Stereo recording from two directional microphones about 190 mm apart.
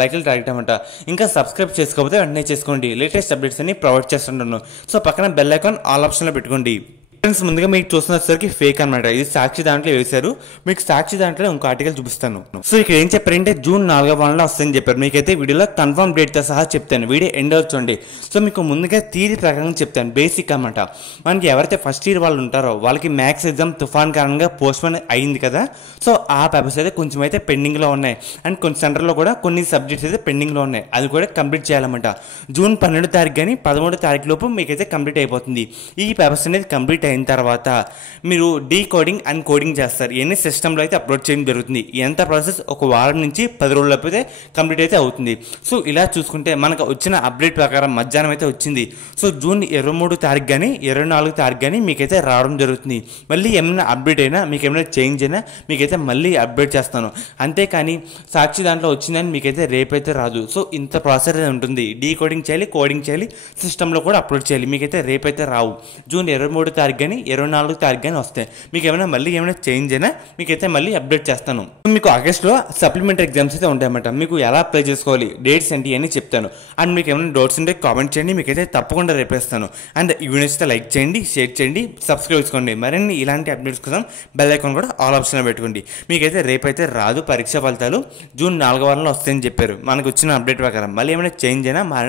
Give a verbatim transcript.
Title target అనమాట. ఇంకా subscribe చేసుకోకపోతే వెంటనే చేసుకోండి, లేటెస్ట్ అప్డేట్స్ అన్ని ప్రొవైడ్ చేస్తుంటాను. సో పక్కన బెల్ ఐకాన్ ఆల్ ఆప్షన్లో పెట్టుకోండి. ఫ్రెండ్స్ ముందుగా మీకు చూస్తున్నసరికి ఫేక్ అనమాట, ఇది సాక్షి దాంట్లో వేశారు. మీకు సాక్షి దాంట్లో ఇంకో ఆర్టికల్ చూపిస్తాను. సో ఇక్కడ ఏం చెప్పారంటే జూన్ నాలుగో వారంలో వస్తుందని చెప్పారు. మీకైతే వీడియోలో కన్ఫర్మ్ డేట్తో సహా చెప్తాను, వీడియో ఎండ్ అవుతుంది. సో మీకు ముందుగా థియరీ ప్రకారం చెప్తాను, బేసిక్ అనమాట. మనకి ఎవరైతే ఫస్ట్ ఇయర్ వాళ్ళు ఉంటారో వాళ్ళకి మ్యాథ్స్ ఎగ్జామ్ తుఫాన్ కారణంగా పోస్ట్పోన్ అయింది కదా. సో ఆ పేపర్స్ అయితే కొంచెం అయితే పెండింగ్లో ఉన్నాయి. అండ్ కొన్ని సెంటర్లో కూడా కొన్ని సబ్జెక్ట్స్ అయితే పెండింగ్లో ఉన్నాయి, అది కూడా కంప్లీట్ చేయాలన్నమాట. జూన్ పన్నెండో తారీఖు కానీ పదమూడో తారీఖు లోపు మీకైతే కంప్లీట్ అయిపోతుంది. ఈ పేపర్స్ అనేది కంప్లీట్ అయిన తర్వాత మీరు డీ కోడింగ్ అండ్ కోడింగ్ చేస్తారు. ఎన్ని సిస్టంలో అయితే అప్లోడ్ చేయడం జరుగుతుంది. ఎంత ప్రాసెస్ ఒక వారం నుంచి పది రోజులపు అయితే కంప్లీట్ అయితే అవుతుంది. సో ఇలా చూసుకుంటే మనకు వచ్చిన అప్డేట్ ప్రకారం మధ్యాహ్నం అయితే వచ్చింది. సో జూన్ ఇరవై మూడు తారీఖు కానీ ఇరవై నాలుగు తారీఖు కానీ మీకైతే రావడం జరుగుతుంది. మళ్ళీ ఏమైనా అప్డేట్ అయినా మీకు ఏమైనా చేంజ్ అయినా మీకైతే మళ్ళీ అప్డేట్ చేస్తాను. అంతేకాని సాక్షి దాంట్లో వచ్చిందని మీకైతే రేపైతే రాదు. సో ఇంత ప్రాసెస్ అయితే ఉంటుంది. డీ కోడింగ్ చేయాలి, కోడింగ్ చేయాలి, సిస్టంలో కూడా అప్లోడ్ చేయాలి. మీకైతే రేపైతే రావు. జూన్ ఇరవై మూడు తారీఖు కానీ ఇరవై నాలుగు తారీఖు కానీ వస్తాయి. మీకు ఏమైనా మళ్ళీ ఏమైనా చేంజ్ అయినా మీకైతే మళ్ళీ అప్డేట్ చేస్తాను. మీకు ఆగస్ట్లో సప్లిమెంటరీ ఎగ్జామ్స్ అయితే ఉంటాయన్నమాట. మీకు ఎలా అప్లై చేసుకోవాలి, డేట్స్ ఏంటి అని చెప్తాను. అండ్ మీకు ఏమైనా డౌట్స్ ఉంటే కామెంట్ చేయండి, మీకైతే తప్పకుండా రేపేస్తాను. అండ్ ఈ వీడియోస్ అయితే లైక్ చేయండి, షేర్ చేయండి, సబ్స్క్రైబ్ చేసుకోండి. మరిన్ని ఇలాంటి అప్డేట్స్ కోసం బెల్ ఐకాన్ కూడా ఆల్ ఆప్షన్లో పెట్టుకోండి. మీకైతే రేపైతే రాదు పరీక్ష ఫలితాలు, జూన్ నాలుగో వారంలో వస్తాయని చెప్పారు. మనకు వచ్చిన అప్డేట్ ప్రకారం మళ్ళీ ఏమైనా చేంజ్ అయినా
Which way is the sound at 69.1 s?
45° left (ahead or behind).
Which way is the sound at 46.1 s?
40° left (ahead or behind).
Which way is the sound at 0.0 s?
35° left (ahead or behind).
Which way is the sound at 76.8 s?
40° left (ahead or behind).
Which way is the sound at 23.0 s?
40° left (ahead or behind).